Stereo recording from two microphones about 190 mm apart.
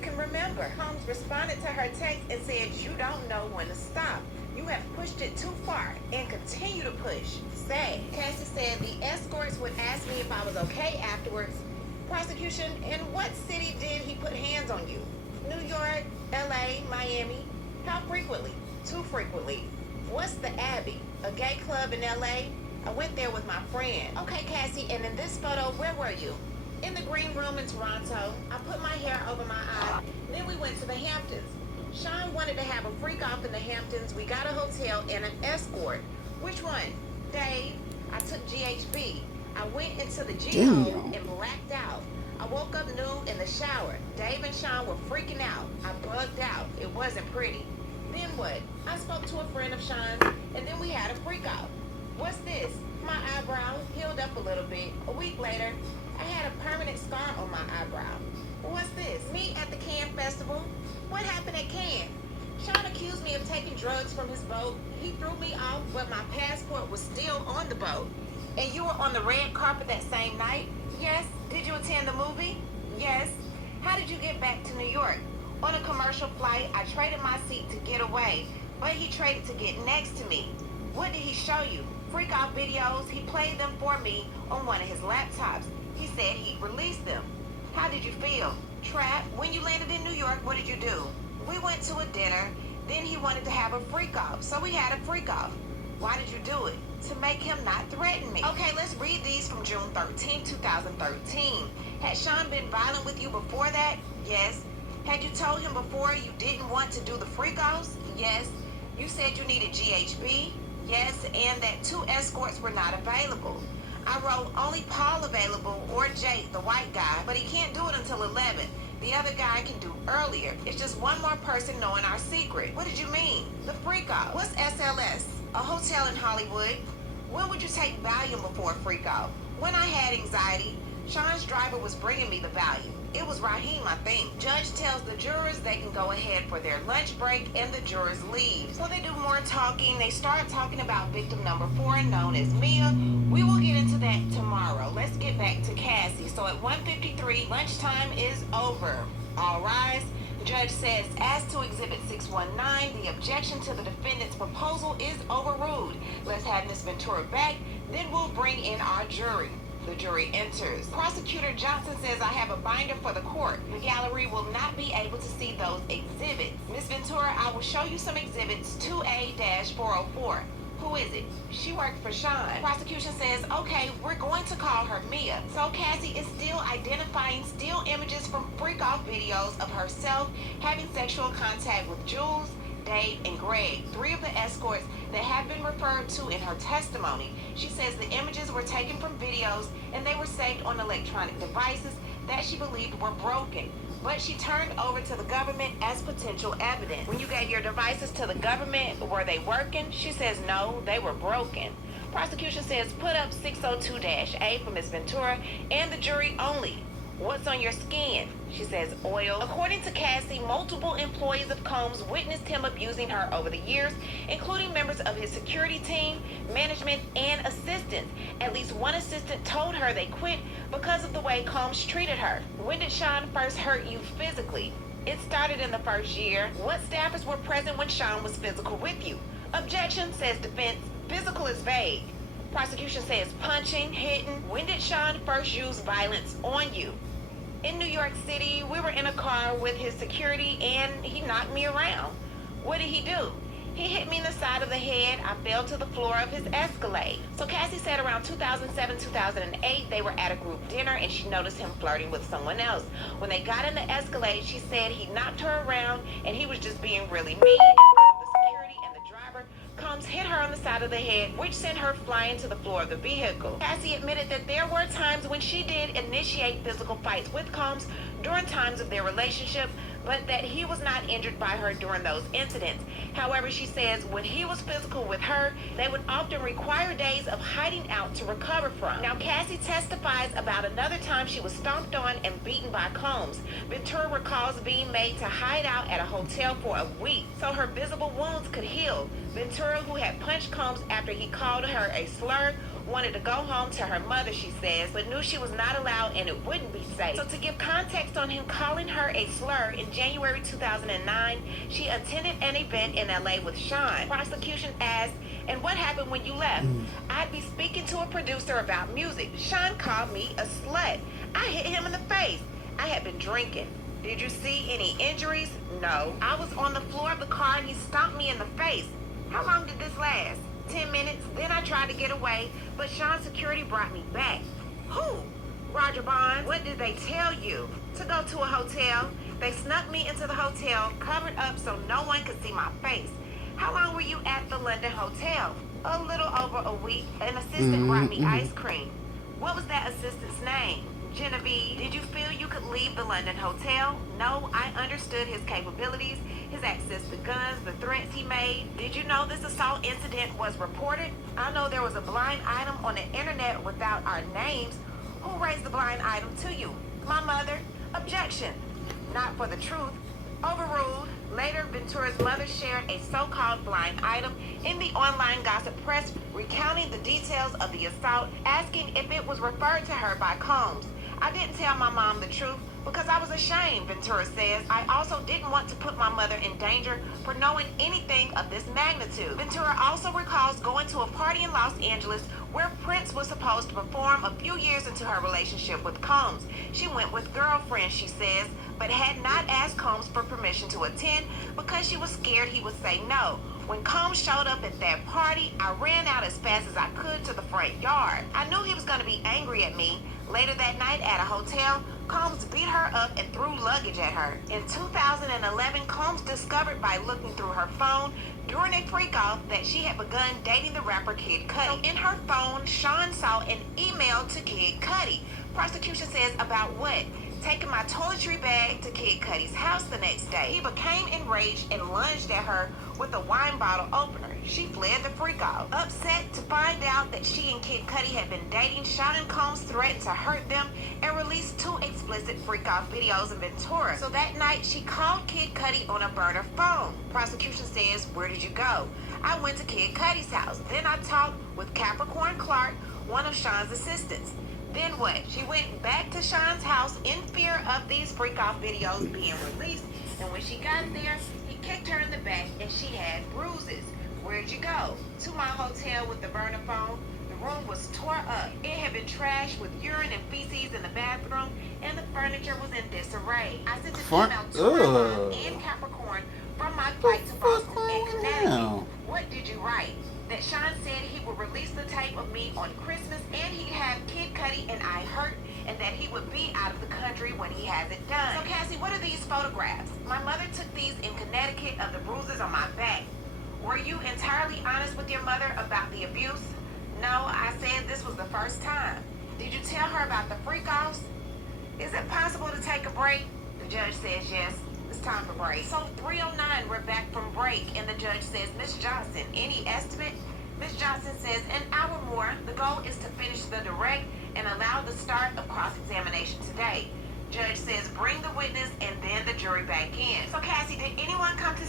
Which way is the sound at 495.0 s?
10° right (ahead or behind).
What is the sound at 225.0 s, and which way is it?
A woman's voice, 5° right (ahead or behind).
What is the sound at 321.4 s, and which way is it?
A woman's voice, 10° right (ahead or behind).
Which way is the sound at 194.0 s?
25° right (ahead or behind).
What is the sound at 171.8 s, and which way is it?
Speech, 25° right (ahead or behind).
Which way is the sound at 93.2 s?
20° right (ahead or behind).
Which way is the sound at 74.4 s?
25° right (ahead or behind).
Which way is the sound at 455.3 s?
10° right (ahead or behind).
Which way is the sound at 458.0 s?
10° right (ahead or behind).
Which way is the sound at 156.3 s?
25° right (ahead or behind).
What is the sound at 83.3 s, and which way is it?
A woman's voice, 25° right (ahead or behind).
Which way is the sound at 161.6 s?
25° right (ahead or behind).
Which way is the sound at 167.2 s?
25° right (ahead or behind).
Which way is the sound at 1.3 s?
15° left (ahead or behind).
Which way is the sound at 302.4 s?
5° right (ahead or behind).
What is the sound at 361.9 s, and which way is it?
A woman's voice, 5° right (ahead or behind).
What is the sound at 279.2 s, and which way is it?
Speech, 5° right (ahead or behind).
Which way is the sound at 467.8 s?
Centre (ahead or behind).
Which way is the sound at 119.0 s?
20° right (ahead or behind).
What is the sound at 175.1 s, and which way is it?
Speech, 25° right (ahead or behind).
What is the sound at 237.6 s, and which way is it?
A woman's voice, 10° right (ahead or behind).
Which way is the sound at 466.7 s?
10° right (ahead or behind).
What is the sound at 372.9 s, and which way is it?
A woman's voice, 10° right (ahead or behind).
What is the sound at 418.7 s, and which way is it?
A woman's voice, 15° right (ahead or behind).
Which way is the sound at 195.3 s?
10° right (ahead or behind).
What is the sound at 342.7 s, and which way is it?
A woman's voice, 5° right (ahead or behind).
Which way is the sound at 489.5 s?
10° right (ahead or behind).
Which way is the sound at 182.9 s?
20° right (ahead or behind).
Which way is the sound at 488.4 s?
10° right (ahead or behind).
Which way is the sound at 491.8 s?
10° right (ahead or behind).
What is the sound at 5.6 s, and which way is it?
Speech, 15° left (ahead or behind).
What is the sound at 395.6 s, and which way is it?
A woman's voice, 10° right (ahead or behind).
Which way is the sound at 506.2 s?
10° right (ahead or behind).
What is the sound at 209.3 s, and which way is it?
A woman's voice, 5° right (ahead or behind).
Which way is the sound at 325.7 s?
5° right (ahead or behind).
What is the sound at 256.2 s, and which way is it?
A woman's voice, 10° right (ahead or behind).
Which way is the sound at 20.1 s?
15° left (ahead or behind).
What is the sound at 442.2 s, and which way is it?
Vehicle, 15° right (ahead or behind).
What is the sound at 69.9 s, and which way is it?
Music, 15° right (ahead or behind).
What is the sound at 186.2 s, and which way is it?
A woman's voice, 25° right (ahead or behind).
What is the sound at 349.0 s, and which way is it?
A woman's voice, 5° right (ahead or behind).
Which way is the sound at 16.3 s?
15° left (ahead or behind).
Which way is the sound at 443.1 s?
15° right (ahead or behind).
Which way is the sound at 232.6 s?
10° right (ahead or behind).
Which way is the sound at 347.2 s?
5° right (ahead or behind).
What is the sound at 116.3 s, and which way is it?
Music, 20° right (ahead or behind).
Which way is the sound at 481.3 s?
10° right (ahead or behind).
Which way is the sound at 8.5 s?
20° left (ahead or behind).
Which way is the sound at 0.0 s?
15° left (ahead or behind).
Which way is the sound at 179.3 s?
20° right (ahead or behind).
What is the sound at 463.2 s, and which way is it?
A woman's voice, 10° right (ahead or behind).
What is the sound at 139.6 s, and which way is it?
A woman's voice, 20° right (ahead or behind).